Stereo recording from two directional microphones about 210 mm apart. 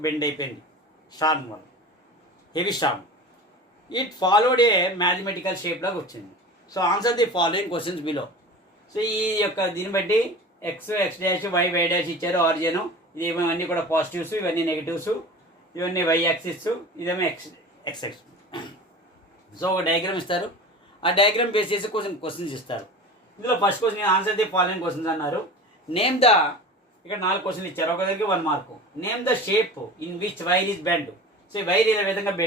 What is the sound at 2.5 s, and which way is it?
A man's voice, 20° left (ahead or behind).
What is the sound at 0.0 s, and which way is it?
A man's voice, 20° left (ahead or behind).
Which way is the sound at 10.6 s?
10° left (ahead or behind).